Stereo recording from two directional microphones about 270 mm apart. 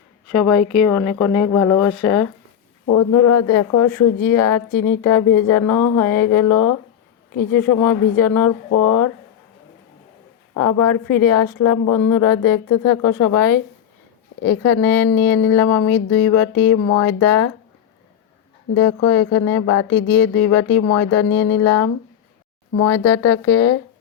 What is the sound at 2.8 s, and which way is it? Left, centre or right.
Speech, left.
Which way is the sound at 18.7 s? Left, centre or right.
Left.